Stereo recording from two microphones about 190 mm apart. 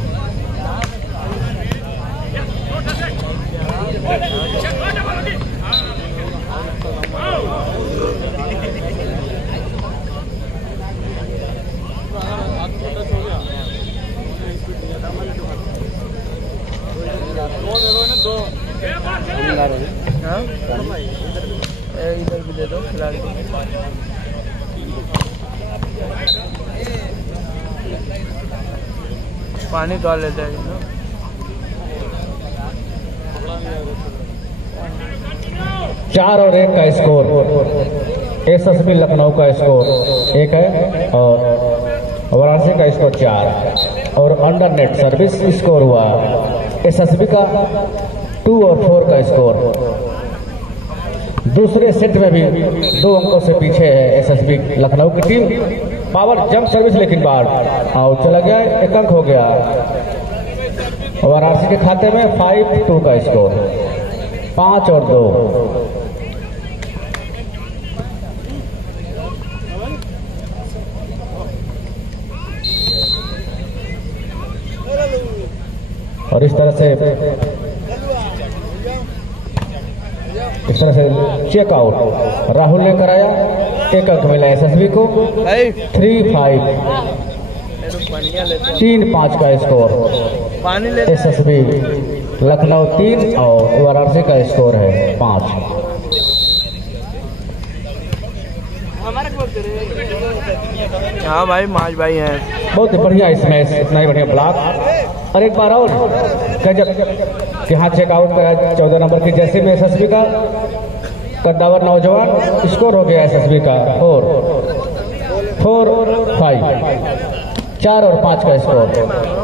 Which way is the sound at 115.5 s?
35° left (ahead or behind).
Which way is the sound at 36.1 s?
35° left (ahead or behind).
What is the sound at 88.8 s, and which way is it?
A man's voice, 40° left (ahead or behind).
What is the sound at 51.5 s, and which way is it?
A man's voice, 35° left (ahead or behind).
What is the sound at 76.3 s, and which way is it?
A man's voice, 35° left (ahead or behind).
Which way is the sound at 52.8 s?
50° left (ahead or behind).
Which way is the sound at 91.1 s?
35° left (ahead or behind).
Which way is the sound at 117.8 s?
35° left (ahead or behind).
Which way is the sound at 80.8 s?
35° left (ahead or behind).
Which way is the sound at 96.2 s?
20° left (ahead or behind).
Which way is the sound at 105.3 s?
35° left (ahead or behind).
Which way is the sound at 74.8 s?
45° right (ahead or behind).